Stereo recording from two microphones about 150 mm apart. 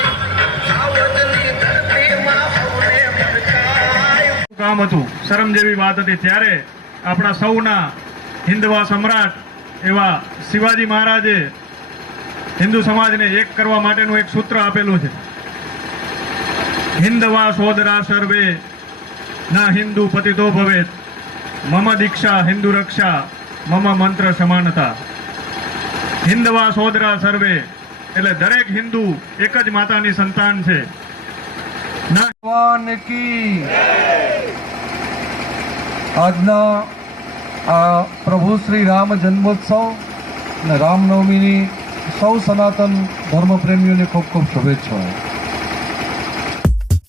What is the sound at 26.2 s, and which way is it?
A man's voice, 65° right (ahead or behind).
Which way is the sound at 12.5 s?
70° right (ahead or behind).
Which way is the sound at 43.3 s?
25° right (ahead or behind).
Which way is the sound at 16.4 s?
75° right (ahead or behind).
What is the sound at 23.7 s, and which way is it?
A man's voice, 65° right (ahead or behind).